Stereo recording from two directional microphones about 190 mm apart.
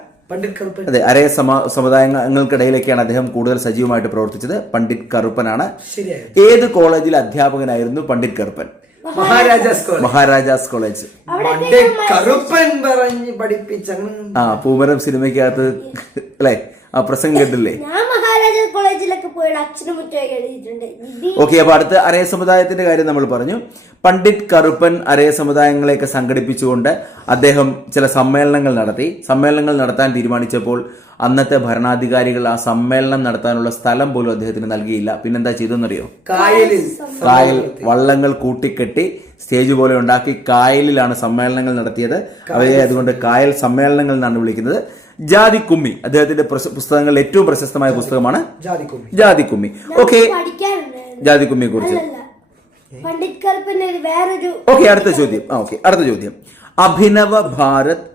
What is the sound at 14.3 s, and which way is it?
Speech, 15° left (ahead or behind).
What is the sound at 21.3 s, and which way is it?
A man's voice, 15° left (ahead or behind).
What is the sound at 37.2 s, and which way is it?
A man's voice, 20° left (ahead or behind).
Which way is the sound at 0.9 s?
15° left (ahead or behind).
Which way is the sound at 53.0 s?
15° left (ahead or behind).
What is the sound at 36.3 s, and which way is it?
A woman's voice, 10° right (ahead or behind).